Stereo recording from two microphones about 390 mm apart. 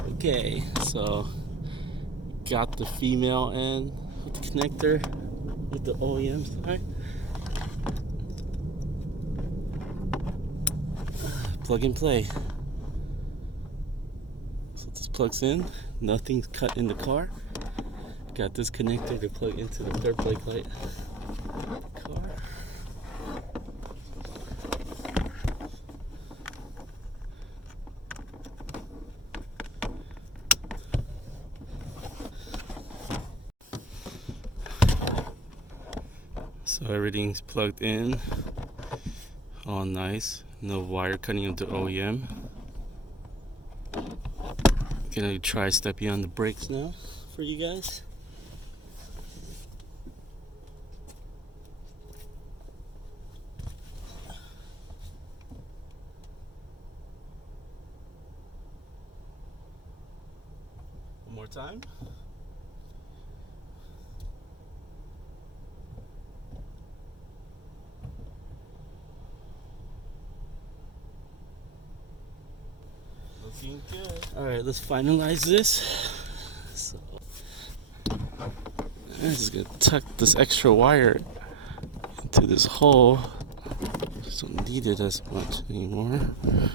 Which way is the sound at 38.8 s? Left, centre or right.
Centre.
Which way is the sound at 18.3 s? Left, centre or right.
Centre.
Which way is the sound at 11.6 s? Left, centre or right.
Centre.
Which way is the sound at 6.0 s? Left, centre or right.
Right.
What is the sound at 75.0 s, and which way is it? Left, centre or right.
Speech, right.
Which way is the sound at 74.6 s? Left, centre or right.
Centre.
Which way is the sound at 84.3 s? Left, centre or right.
Centre.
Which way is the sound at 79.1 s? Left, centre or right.
Centre.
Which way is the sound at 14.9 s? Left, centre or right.
Centre.